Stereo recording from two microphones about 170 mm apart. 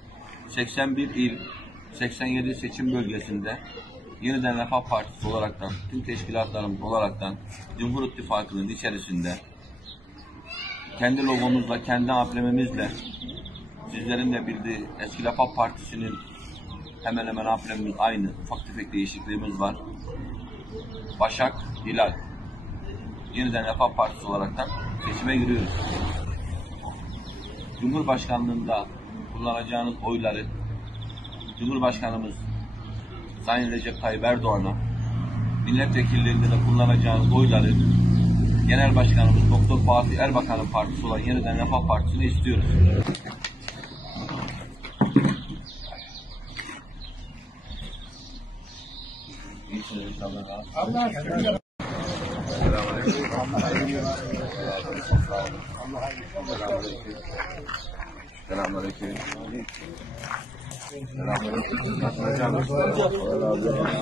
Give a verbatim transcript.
seksen bir il, seksen yedi seçim bölgesinde Yeniden Refah Partisi olaraktan, tüm teşkilatlarımız olaraktan Cumhur İttifakı'nın içerisinde kendi logomuzla, kendi amblemimizle, sizlerin de bildiği eski Refah Partisi'nin hemen hemen amblemimiz aynı, ufak tefek değişikliğimiz var. Başak, Hilal. Yeniden Refah Partisi olaraktan seçime giriyoruz. Cumhurbaşkanlığında kullanacağınız oyları Cumhurbaşkanımız Sayın Recep Tayyip Erdoğan'a, milletvekilliğinde de kullanacağınız oyları Genel Başkanımız Doktor Fatih Erbakan'ın partisi olan Yeniden Refah Partisi'ni istiyoruz. Selamünaleyküm. Selamünaleyküm.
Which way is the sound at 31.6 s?
5° left (ahead or behind).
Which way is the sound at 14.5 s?
5° left (ahead or behind).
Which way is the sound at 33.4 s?
10° left (ahead or behind).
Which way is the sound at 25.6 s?
30° right (ahead or behind).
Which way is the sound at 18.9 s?
5° right (ahead or behind).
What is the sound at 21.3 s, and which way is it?
Speech, centre (ahead or behind).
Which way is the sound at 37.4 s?
5° right (ahead or behind).